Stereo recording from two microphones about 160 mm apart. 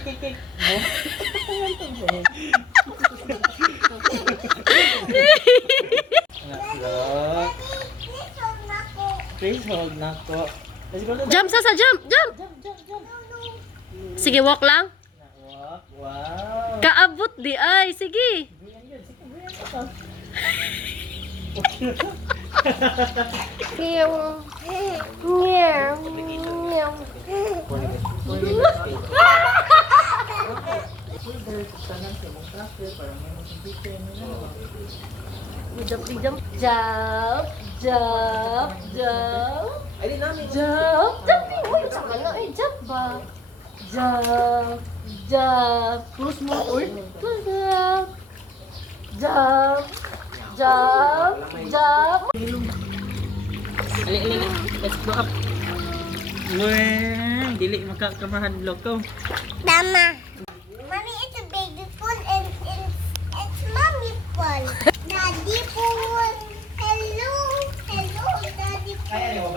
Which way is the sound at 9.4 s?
75° right (ahead or behind).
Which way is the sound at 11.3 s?
10° left (ahead or behind).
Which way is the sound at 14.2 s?
10° left (ahead or behind).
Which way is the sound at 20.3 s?
10° left (ahead or behind).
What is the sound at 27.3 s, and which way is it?
Boat, 10° right (ahead or behind).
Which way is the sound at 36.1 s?
10° right (ahead or behind).